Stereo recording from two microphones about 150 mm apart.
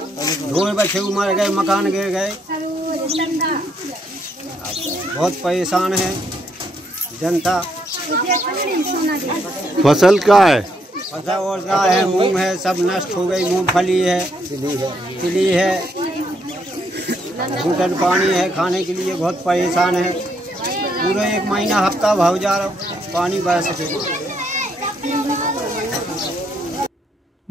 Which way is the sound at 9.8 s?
Centre (ahead or behind).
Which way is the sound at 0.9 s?
Centre (ahead or behind).